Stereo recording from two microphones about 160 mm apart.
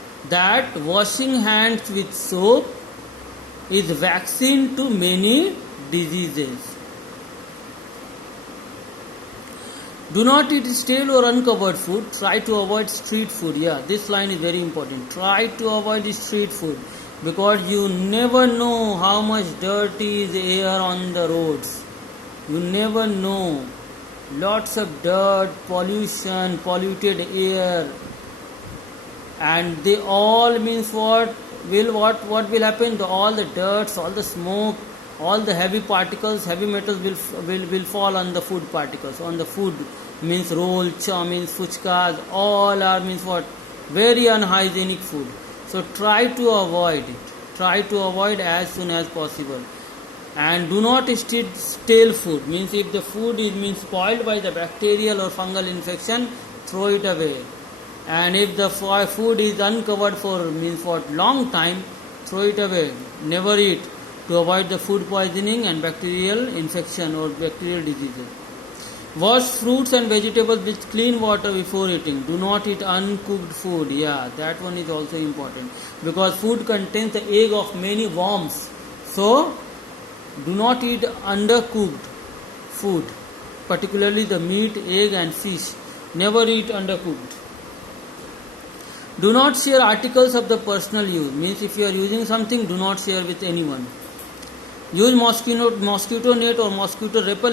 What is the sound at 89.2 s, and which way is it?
Speech, 20° left (ahead or behind).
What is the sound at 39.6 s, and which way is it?
Speech, 15° left (ahead or behind).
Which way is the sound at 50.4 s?
20° left (ahead or behind).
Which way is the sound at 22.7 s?
20° left (ahead or behind).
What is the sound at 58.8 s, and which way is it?
A man's voice, 25° left (ahead or behind).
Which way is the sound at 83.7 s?
20° left (ahead or behind).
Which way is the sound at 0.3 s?
25° left (ahead or behind).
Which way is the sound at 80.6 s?
20° left (ahead or behind).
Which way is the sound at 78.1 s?
15° left (ahead or behind).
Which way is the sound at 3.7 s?
25° left (ahead or behind).